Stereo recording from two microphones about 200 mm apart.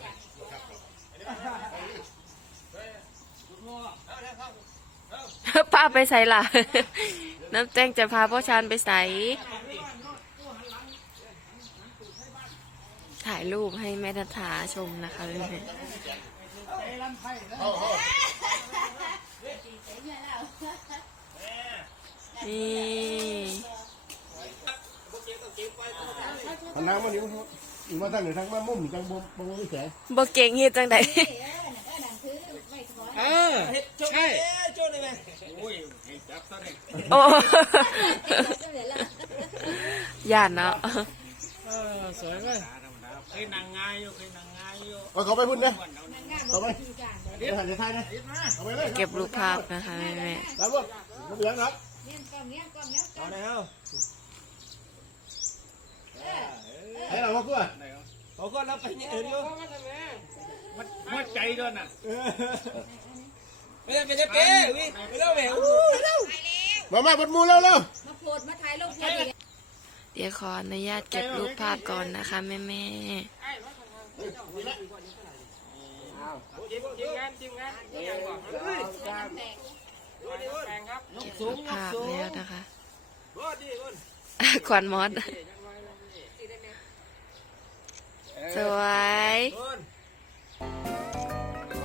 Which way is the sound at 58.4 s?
40° right (ahead or behind).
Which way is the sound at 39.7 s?
5° right (ahead or behind).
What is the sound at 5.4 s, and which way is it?
A woman's voice, 5° right (ahead or behind).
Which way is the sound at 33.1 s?
50° right (ahead or behind).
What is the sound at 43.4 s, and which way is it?
A woman's voice, 5° right (ahead or behind).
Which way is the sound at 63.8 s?
40° right (ahead or behind).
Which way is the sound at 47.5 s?
20° left (ahead or behind).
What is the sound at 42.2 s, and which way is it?
Speech, 50° right (ahead or behind).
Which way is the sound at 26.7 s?
35° right (ahead or behind).